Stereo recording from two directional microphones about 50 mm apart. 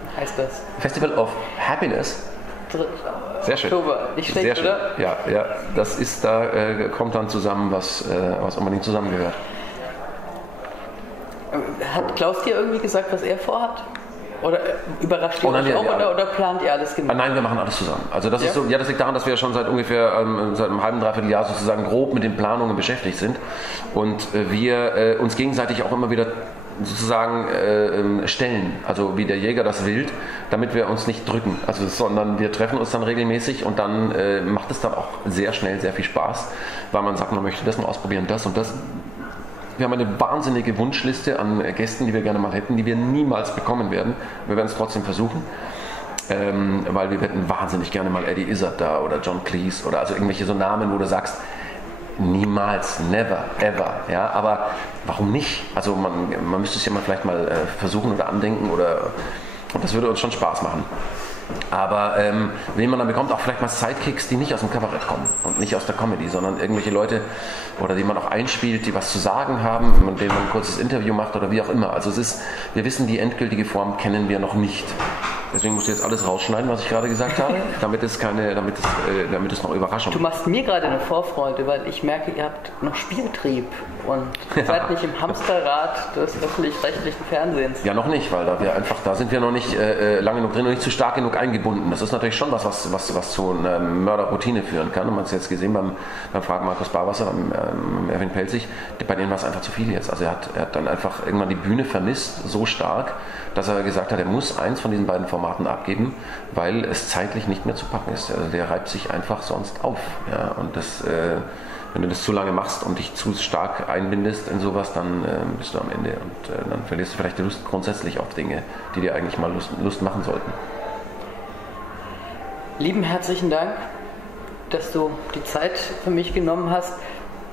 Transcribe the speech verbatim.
heißt das. Festival of Happiness. Sehr schön. Oktober. Nicht schlecht, Sehr schön. Oder? Ja, ja, das ist, da äh, kommt dann zusammen, was, äh, was unbedingt zusammengehört. Hat Klaus dir irgendwie gesagt, was er vorhat? Oder überrascht ihr oh, nein, euch auch ja. oder, oder plant ihr alles gemeinsam? Nein, wir machen alles zusammen. Also das ja? ist so, ja, das liegt daran, dass wir schon seit ungefähr ähm, seit einem halben, dreiviertel Jahr sozusagen grob mit den Planungen beschäftigt sind und äh, wir äh, uns gegenseitig auch immer wieder sozusagen äh, stellen, also wie der Jäger das Wild, damit wir uns nicht drücken, also sondern wir treffen uns dann regelmäßig und dann äh, macht es dann auch sehr schnell sehr viel Spaß, weil man sagt, man möchte das mal ausprobieren, das und das. Wir haben eine wahnsinnige Wunschliste an Gästen, die wir gerne mal hätten, die wir niemals bekommen werden. Wir werden es trotzdem versuchen, ähm, weil wir hätten wahnsinnig gerne mal Eddie Izzard da oder John Cleese oder also irgendwelche so Namen, wo du sagst, niemals, never, ever. Ja, aber warum nicht? Also man, man müsste es ja mal vielleicht mal äh, versuchen oder andenken oder und das würde uns schon Spaß machen. Aber ähm, wen man dann bekommt, auch vielleicht mal Sidekicks, die nicht aus dem Kabarett kommen und nicht aus der Comedy, sondern irgendwelche Leute oder die man auch einspielt, die was zu sagen haben, mit denen man ein kurzes Interview macht oder wie auch immer. Also es ist, wir wissen, die endgültige Form kennen wir noch nicht. Deswegen musst du jetzt alles rausschneiden, was ich gerade gesagt habe, damit es keine, damit es, äh, damit es noch Überraschung. Du machst mir gerade eine Vorfreude, weil ich merke, ihr habt noch Spieltrieb und ihr seid nicht im Hamsterrad des öffentlich-rechtlichen Fernsehens. Ja, noch nicht, weil da wir einfach, da sind wir noch nicht äh, lange genug drin und nicht zu stark genug eingebunden. Das ist natürlich schon was, was, was, was zu einer Mörderroutine führen kann. Und man hat es jetzt gesehen beim, beim Fragen Markus Barwasser, beim ähm, Erwin Pelzig, bei denen war es einfach zu viel jetzt. Also er hat, er hat dann einfach irgendwann die Bühne vermisst, so stark, dass er gesagt hat, er muss eins von diesen beiden Formaten abgeben, weil es zeitlich nicht mehr zu packen ist. Also der reibt sich einfach sonst auf. Ja? Und das, äh, wenn du das zu lange machst und dich zu stark einbindest in sowas, dann äh, bist du am Ende und äh, dann verlierst du vielleicht die Lust grundsätzlich auf Dinge, die dir eigentlich mal Lust, Lust machen sollten. Lieben herzlichen Dank, dass du die Zeit für mich genommen hast.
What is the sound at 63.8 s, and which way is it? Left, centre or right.
Speech, centre.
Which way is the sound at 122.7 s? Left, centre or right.
Left.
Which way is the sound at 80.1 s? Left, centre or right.
Left.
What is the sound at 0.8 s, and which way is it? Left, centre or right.
Speech, centre.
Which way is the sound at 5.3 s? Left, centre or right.
Right.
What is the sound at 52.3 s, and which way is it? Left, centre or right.
Speech, centre.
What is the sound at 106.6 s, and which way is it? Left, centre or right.
Speech, centre.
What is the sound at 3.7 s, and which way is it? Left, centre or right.
A man's voice, left.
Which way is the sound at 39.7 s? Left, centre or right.
Right.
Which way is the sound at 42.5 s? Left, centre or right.
Centre.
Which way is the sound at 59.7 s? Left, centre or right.
Centre.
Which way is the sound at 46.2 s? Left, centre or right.
Centre.